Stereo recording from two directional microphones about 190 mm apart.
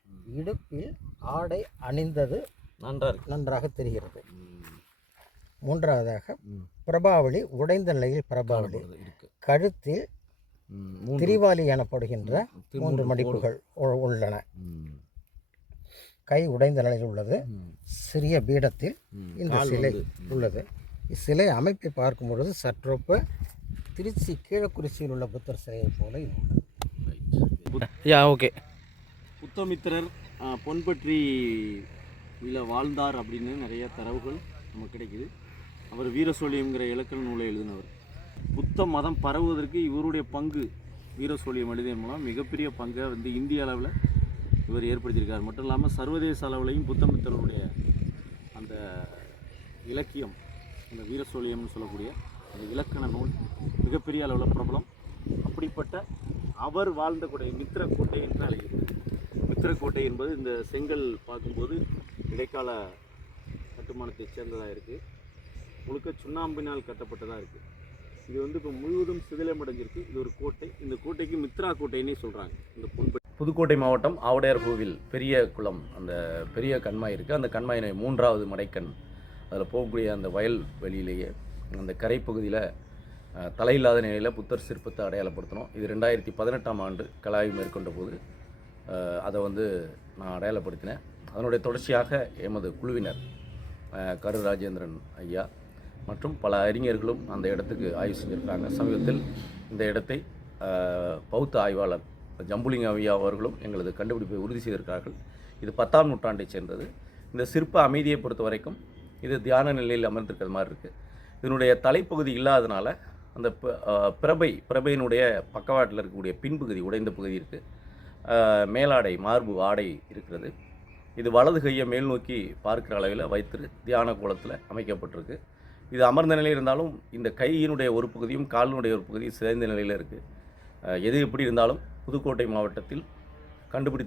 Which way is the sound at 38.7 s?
20° left (ahead or behind).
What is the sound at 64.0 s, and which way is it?
Speech, 20° left (ahead or behind).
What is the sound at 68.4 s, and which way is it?
Speech, 15° left (ahead or behind).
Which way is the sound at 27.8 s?
10° left (ahead or behind).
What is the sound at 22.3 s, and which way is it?
Speech, 55° left (ahead or behind).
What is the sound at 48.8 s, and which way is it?
Speech, 20° left (ahead or behind).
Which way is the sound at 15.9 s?
60° left (ahead or behind).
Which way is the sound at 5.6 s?
45° left (ahead or behind).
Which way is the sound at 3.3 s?
15° left (ahead or behind).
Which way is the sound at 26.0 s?
30° left (ahead or behind).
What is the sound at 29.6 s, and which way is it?
Speech, 35° left (ahead or behind).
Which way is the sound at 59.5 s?
20° left (ahead or behind).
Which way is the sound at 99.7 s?
5° left (ahead or behind).